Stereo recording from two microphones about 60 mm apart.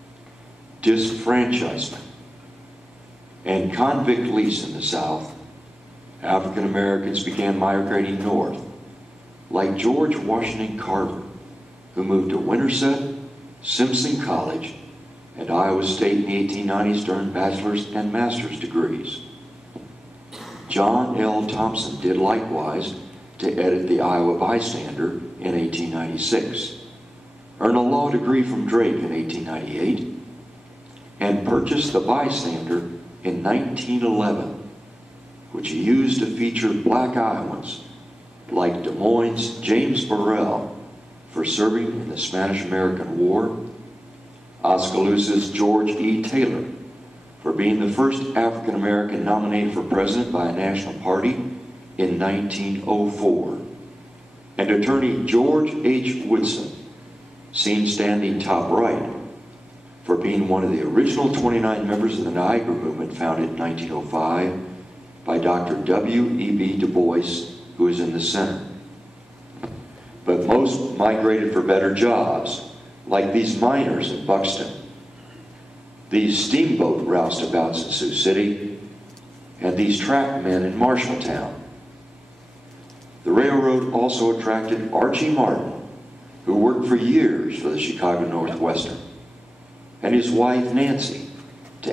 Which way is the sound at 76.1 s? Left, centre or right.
Centre.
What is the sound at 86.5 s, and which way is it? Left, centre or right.
A man's voice, centre.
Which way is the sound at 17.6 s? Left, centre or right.
Centre.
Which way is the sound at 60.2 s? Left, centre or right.
Centre.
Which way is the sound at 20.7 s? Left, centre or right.
Centre.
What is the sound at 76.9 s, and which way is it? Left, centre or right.
A man's voice, centre.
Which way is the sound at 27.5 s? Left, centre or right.
Centre.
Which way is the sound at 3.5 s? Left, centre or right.
Centre.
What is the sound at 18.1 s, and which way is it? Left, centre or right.
A man's voice, centre.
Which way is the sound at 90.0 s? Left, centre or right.
Centre.